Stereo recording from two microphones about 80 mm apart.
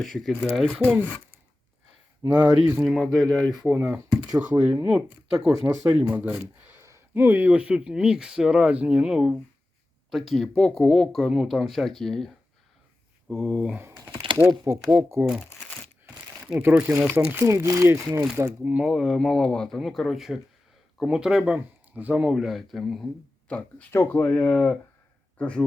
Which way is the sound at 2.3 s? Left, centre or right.
Centre.